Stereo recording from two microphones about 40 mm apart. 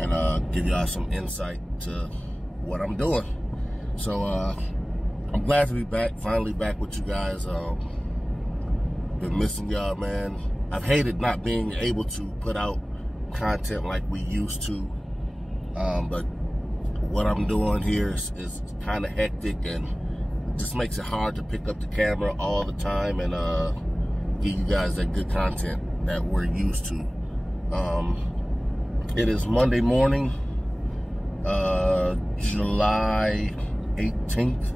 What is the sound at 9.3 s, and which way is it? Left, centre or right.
A man's voice, centre.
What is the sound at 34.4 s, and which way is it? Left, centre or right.
Speech, right.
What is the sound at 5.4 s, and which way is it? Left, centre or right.
Speech, left.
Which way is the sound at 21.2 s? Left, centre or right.
Centre.